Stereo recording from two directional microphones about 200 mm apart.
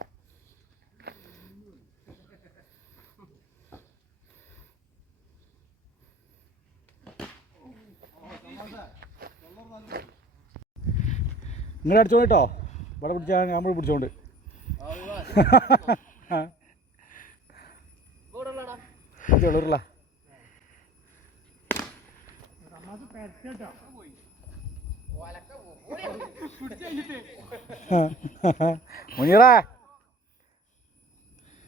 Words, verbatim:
നിങ്ങൾ അടിച്ചോണ്ട് കേട്ടോ, ഇവിടെ പിടിച്ചാൽ നമ്മൾ പിടിച്ചോണ്ട്. ചെളൂറില്ല മുനീറ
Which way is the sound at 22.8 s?
5° right (ahead or behind).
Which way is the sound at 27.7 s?
35° left (ahead or behind).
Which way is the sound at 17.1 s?
45° left (ahead or behind).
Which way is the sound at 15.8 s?
45° left (ahead or behind).